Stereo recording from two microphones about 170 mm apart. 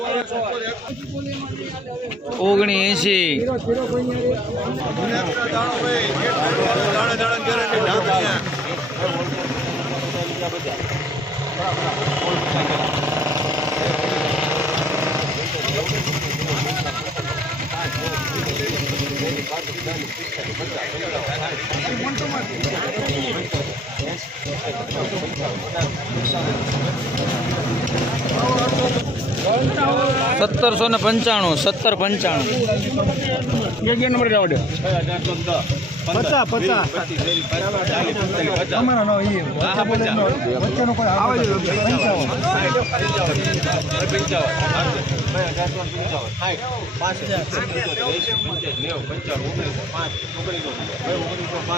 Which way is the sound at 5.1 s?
5° left (ahead or behind).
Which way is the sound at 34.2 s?
60° left (ahead or behind).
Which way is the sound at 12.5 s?
10° right (ahead or behind).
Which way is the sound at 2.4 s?
5° right (ahead or behind).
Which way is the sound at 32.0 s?
15° left (ahead or behind).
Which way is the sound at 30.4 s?
5° right (ahead or behind).